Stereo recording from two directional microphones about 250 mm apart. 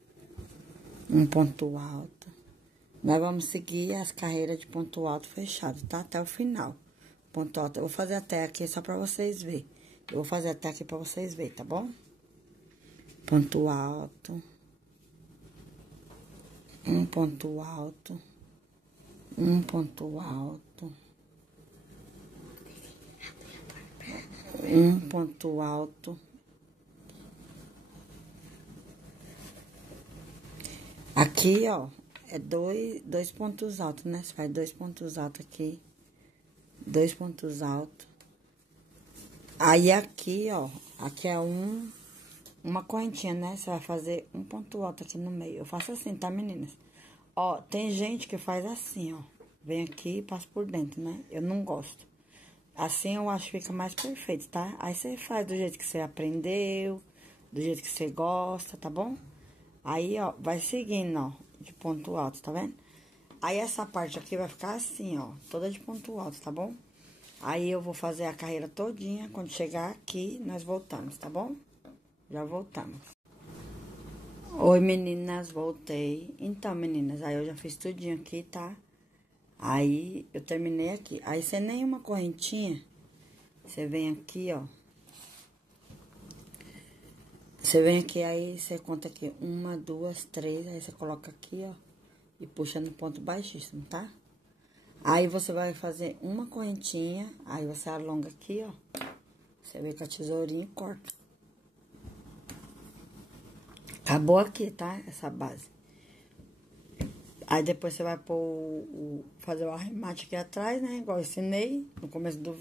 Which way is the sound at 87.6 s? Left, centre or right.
Centre.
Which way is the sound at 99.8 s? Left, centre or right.
Centre.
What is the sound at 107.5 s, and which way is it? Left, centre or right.
Speech, centre.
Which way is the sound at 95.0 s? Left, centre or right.
Centre.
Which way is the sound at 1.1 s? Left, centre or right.
Right.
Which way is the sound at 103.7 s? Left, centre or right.
Centre.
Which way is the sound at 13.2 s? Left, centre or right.
Right.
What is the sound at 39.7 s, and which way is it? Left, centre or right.
Speech, right.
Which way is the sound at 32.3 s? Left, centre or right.
Right.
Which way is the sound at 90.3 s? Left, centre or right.
Centre.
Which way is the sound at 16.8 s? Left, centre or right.
Right.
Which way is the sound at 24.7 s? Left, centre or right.
Right.